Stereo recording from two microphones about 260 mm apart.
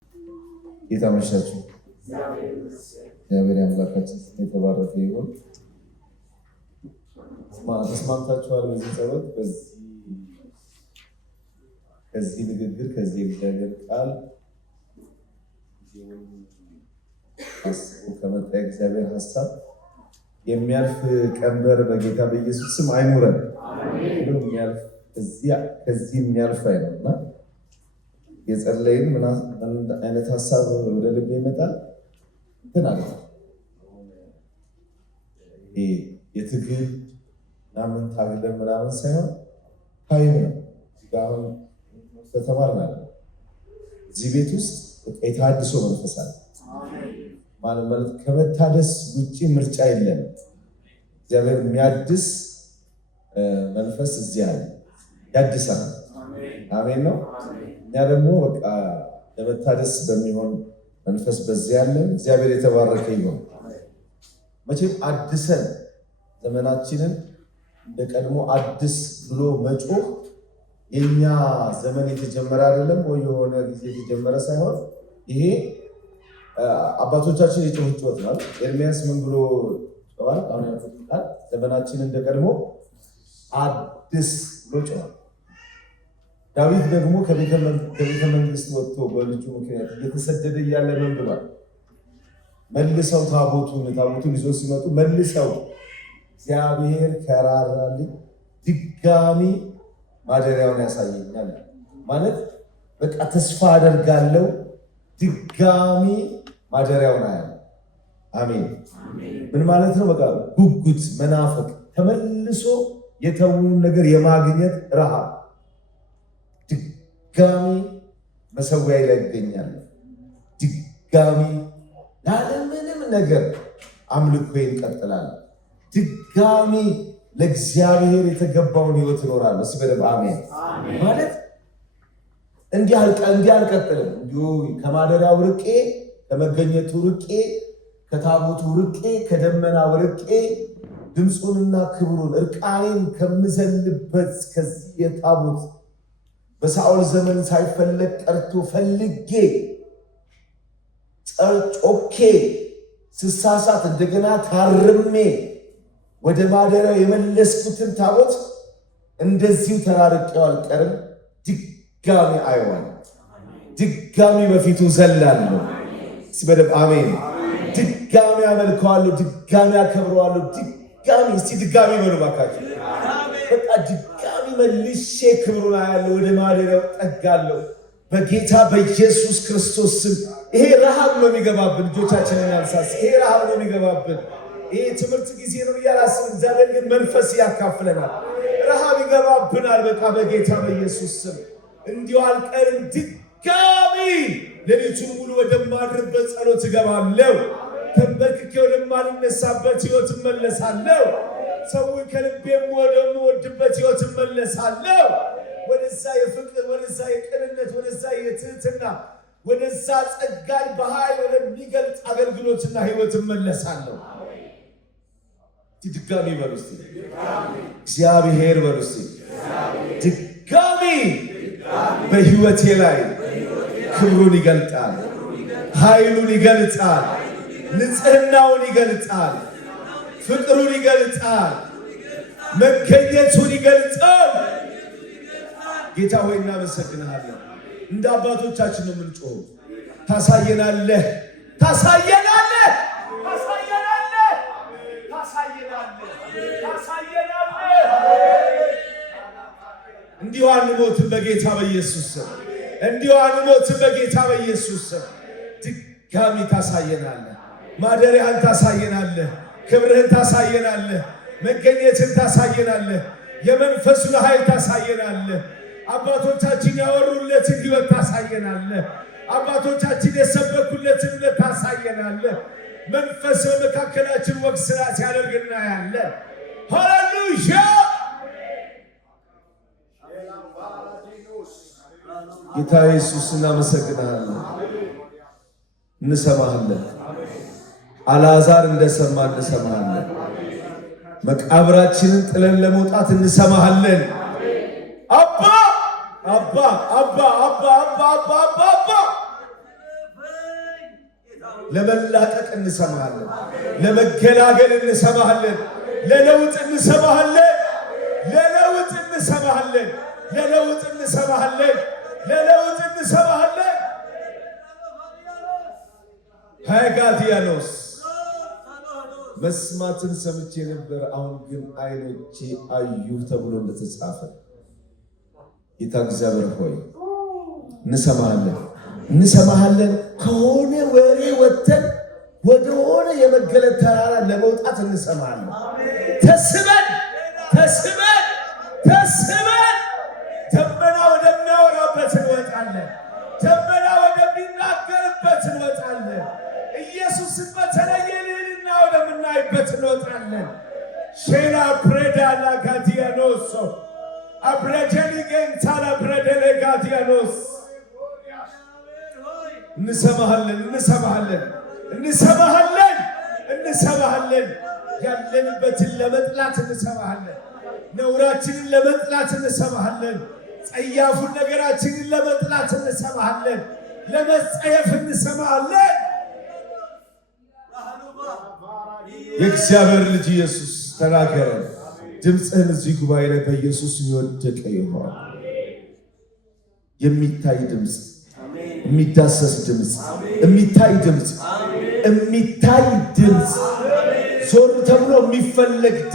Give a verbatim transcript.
ጌታ መሻችሁ። እግዚአብሔር አምላካችን የተባረከ ይሁን። ተስማምታችኋል? በዚህ ጸሎት፣ በዚህ ከዚህ ንግግር፣ ከዚህ እግዚአብሔር ቃል አስቦ ከመጣ እግዚአብሔር ሐሳብ የሚያልፍ ቀንበር በጌታ በኢየሱስ ስም አይኖረን። አሜን። የሚያልፍ ከዚህ ከዚህ የሚያልፍ አይኖርና የጸለይን ምን አይነት ሐሳብ ወደ ልብ ይመጣል? እንትን አለ ይሄ የትግል ምናምን ታግለን ምናምን ሳይሆን ኃይል ነው። አሁን ተተማርናል። እዚህ ቤት ውስጥ የታድሶ መንፈስ አለ ማለት ማለት ከመታደስ ውጪ ምርጫ የለም። እግዚአብሔር የሚያድስ መንፈስ እዚህ አለ፣ ያድሳል። አሜን ነው። እኛ ደግሞ በቃ ለመታደስ በሚሆን መንፈስ በዚህ ያለን እግዚአብሔር የተባረከ ይሁን። መቼም አድሰን ዘመናችንን እንደ ቀድሞ አድስ ብሎ መጮህ የኛ ዘመን የተጀመረ አይደለም ወይ የሆነ ጊዜ የተጀመረ ሳይሆን ይሄ አባቶቻችን የጮሁት ጮት ነው። ኤርሚያስ ምን ብሎ ጮሃል? አሁን ያልኩት ዘመናችንን እንደ ቀድሞ አድስ ብሎ ጮሃል። ዳዊት ደግሞ ከቤተ መንግስት ወጥቶ በልጁ ምክንያት እየተሰደደ እያለ ምን ብሏል? መልሰው ታቦቱን ታቦቱን ይዞ ሲመጡ መልሰው እግዚአብሔር ከራራልኝ ድጋሚ ማደሪያውን ያሳየኛል ማለት በቃ ተስፋ አደርጋለሁ ድጋሚ ማደሪያውን አያለ። አሜን ምን ማለት ነው? በቃ ጉጉት፣ መናፈቅ፣ ተመልሶ የተውን ነገር የማግኘት ረሃብ ድጋሚ መሰዊያ ላይ ይገኛል። ድጋሚ ያለምንም ነገር አምልኮዬን እቀጥላለሁ። ድጋሚ ለእግዚአብሔር የተገባውን ህይወት እኖራለሁ። ሲበደም አሜን ማለት እንዲህ አልቀጥልም። እንዲሁ ከማደሪያው ርቄ፣ ከመገኘቱ ርቄ፣ ከታቦቱ ርቄ፣ ከደመናው ርቄ ድምፁንና ክብሩን እርቃኔን ከምዘልበት ከዚህ የታቦት በሳኦል ዘመን ሳይፈለግ ቀርቶ ፈልጌ ጮኬ ስሳሳት እንደገና ታርሜ ወደ ማደሪያው የመለስኩትን ታቦት እንደዚሁ ተራርቄው አልቀርም። ድጋሚ አይዋል፣ ድጋሚ በፊቱ ዘላለሁ። ሲበደብ አሜን። ድጋሚ አመልከዋለሁ፣ ድጋሚ አከብረዋለሁ። ድጋሚ እስቲ ድጋሚ በሉ ባካችሁ። በቃ ድጋሚ መልሼ ክብሩን አያለሁ፣ ወደ ማደሪያው ጠጋለሁ። በጌታ በኢየሱስ ክርስቶስ ስም ይሄ ረሃብ ነው የሚገባብን። ልጆቻችንን ያንሳስ። ይሄ ረሃብ ነው የሚገባብን። ይሄ ትምህርት ጊዜ ነው እያላስብን፣ እግዚአብሔር ግን መንፈስ ያካፍለናል። ረሃብ ይገባብናል። በቃ በጌታ በኢየሱስ ስም እንዲሁ አልቀርም። ድጋሚ ሌሊቱን ሙሉ ወደማድርበት ጸሎት እገባለሁ። ተንበርክኬ ወደማልነሳበት ህይወት እመለሳለሁ። ሰውን ከልቤም ወደምወድበት ህይወት እመለሳለሁ። ወደዛ የፍቅር፣ ወደዛ የቅንነት፣ ወደዛ የትህትና፣ ወደዛ ጸጋን በኃይል ወደሚገልጥ አገልግሎትና ህይወት እመለሳለሁ። ድጋሚ በሉ እስቲ እግዚአብሔር በሉ እስቲ ድጋሚ በህይወቴ ላይ ክብሩን ይገልጣል፣ ኃይሉን ይገልጣል፣ ንጽህናውን ይገልጣል፣ ፍቅሩን ይገልጣል፣ መገኘቱን ይገልጣል። ጌታ ሆይ እናመሰግንሃለን። እንደ አባቶቻችን ነው የምንጮኸው። ታሳየናለህ፣ ታሳየናለህ፣ ታሳየናለህ፣ ታሳየናለህ፣ ታሳየናለህ። እንዲሁ አንሞትም በጌታ በኢየሱስ ስም፣ እንዲሁ አንሞትም በጌታ በኢየሱስ ስም። ድጋሚ ታሳየናለህ፣ ማደሪያህን ታሳየናለህ፣ ክብርህን ታሳየናለህ፣ መገኘትን ታሳየናለህ፣ የመንፈሱን ኃይል ታሳየናለህ። አባቶቻችን ያወሩለትን ሕይወት ታሳየናለህ። አባቶቻችን የሰበኩለትን እውነት ታሳየናለህ። መንፈስ በመካከላችን ወግ ሥራ ሲያደርግ እናያለን። ሃሌሉያ! ጌታ ኢየሱስ እናመሰግናለን፣ እንሰማሃለን። አልዓዛር እንደሰማ እንሰማሃለን። መቃብራችንን ጥለን ለመውጣት እንሰማሃለን። አባ አባ አባ አባ አባ አባ አባ አባ ለመላቀቅ እንሰማሃለን፣ ለመገላገል እንሰማሃለን፣ ለለውጥ እንሰማሃለን፣ ለለውጥ እንሰማሃለን፣ ለለውጥ እንሰማሃለን፣ ለለውጥ እንሰማሃለን። ሃጋዲያኖስ መስማትን ሰምቼ ነበር፣ አሁን ግን አይኖቼ አዩ ተብሎ እንደተጻፈ ጌታ እግዚአብሔር ሆይ እንሰማሃለን፣ እንሰማሃለን። ከሆነ ወሬ ወተን ወደ ሆነ የመገለጥ ተራራ ለመውጣት እንሰማሃለን። ተስበን ተስበን ተስበን ደመና ወደሚያወራበት እንወጣለን፣ ደመና ወደሚናገርበት እንወጣለን፣ ኢየሱስን በተለየ ልዕልና ወደምናይበት እንወጣለን። ሼላ ፕሬዳ ላጋዲያኖስ አብረጀሊ ገንታላ ብረደለ ጋዲያኖስ እንሰማሃለን፣ እንሰማሃለን፣ እንሰማሃለን፣ እንሰማሃለን። ያለንበትን ለመጥላት እንሰማሃለን፣ ነውራችንን ለመጥላት እንሰማሃለን፣ ጸያፉን ነገራችንን ለመጥላት እንሰማሃለን፣ ለመጸየፍ እንሰማሃለን። የእግዚአብሔር ልጅ ኢየሱስ ተናገረ። ድምፅህን እዚህ ጉባኤ ላይ በኢየሱስ የወደቀ ይሆን። የሚታይ ድምፅ፣ የሚዳሰስ ድምፅ፣ የሚታይ ድምፅ፣ የሚታይ ድምፅ፣ ዞር ተብሎ የሚፈለግ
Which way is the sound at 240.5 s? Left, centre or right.
Left.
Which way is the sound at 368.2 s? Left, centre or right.
Left.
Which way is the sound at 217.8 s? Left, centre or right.
Left.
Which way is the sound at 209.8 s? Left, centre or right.
Left.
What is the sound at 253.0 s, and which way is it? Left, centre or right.
A man's voice, left.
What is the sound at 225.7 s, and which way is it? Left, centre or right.
A man's voice, left.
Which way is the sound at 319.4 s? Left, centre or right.
Left.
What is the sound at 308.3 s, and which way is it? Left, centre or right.
Music, left.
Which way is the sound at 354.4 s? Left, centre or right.
Left.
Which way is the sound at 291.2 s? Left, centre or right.
Left.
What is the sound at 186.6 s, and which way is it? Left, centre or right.
A man's voice, left.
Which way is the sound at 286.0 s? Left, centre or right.
Left.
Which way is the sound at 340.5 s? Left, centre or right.
Left.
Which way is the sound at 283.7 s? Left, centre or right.
Left.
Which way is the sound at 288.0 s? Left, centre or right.
Left.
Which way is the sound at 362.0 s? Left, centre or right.
Left.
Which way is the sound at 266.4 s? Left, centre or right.
Left.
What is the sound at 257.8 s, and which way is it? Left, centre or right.
Speech, left.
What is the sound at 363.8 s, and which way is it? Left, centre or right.
Speech, left.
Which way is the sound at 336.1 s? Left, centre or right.
Left.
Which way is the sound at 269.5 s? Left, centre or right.
Left.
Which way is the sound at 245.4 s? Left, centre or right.
Centre.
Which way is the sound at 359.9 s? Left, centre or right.
Left.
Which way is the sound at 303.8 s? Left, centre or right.
Left.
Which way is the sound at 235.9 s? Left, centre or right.
Left.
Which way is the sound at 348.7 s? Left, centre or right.
Left.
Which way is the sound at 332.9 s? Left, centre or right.
Left.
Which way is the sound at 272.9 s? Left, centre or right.
Left.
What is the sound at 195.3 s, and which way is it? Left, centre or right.
A man's voice, left.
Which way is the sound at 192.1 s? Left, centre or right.
Left.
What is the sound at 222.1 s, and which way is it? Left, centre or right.
A man's voice, left.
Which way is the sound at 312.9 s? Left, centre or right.
Left.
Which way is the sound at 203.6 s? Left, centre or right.
Left.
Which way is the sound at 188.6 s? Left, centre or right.
Left.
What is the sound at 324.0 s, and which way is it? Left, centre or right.
A man's voice, left.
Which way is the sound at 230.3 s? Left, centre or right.
Left.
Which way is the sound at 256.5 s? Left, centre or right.
Left.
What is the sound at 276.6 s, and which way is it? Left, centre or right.
Speech, left.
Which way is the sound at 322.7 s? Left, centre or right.
Left.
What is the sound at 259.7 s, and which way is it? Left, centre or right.
Speech, left.